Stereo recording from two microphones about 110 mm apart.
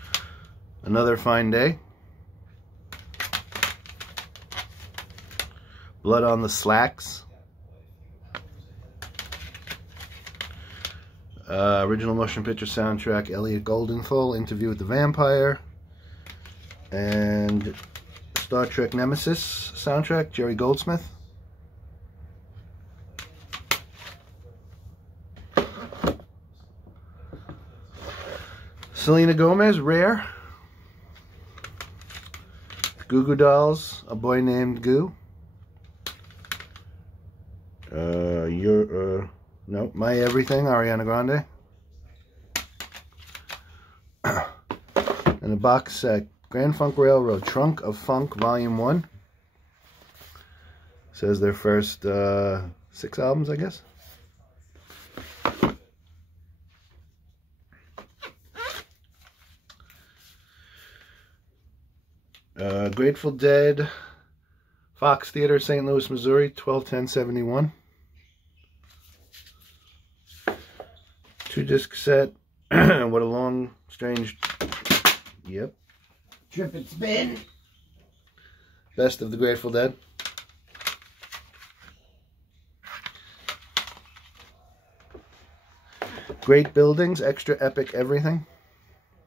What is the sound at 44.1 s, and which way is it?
Cough, 30° left (ahead or behind).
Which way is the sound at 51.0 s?
30° left (ahead or behind).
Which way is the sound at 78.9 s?
55° left (ahead or behind).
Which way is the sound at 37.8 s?
25° left (ahead or behind).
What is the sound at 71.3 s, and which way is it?
Speech, 20° left (ahead or behind).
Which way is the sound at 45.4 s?
35° left (ahead or behind).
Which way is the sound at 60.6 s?
Centre (ahead or behind).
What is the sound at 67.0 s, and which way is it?
Speech, 25° left (ahead or behind).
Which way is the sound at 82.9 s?
5° right (ahead or behind).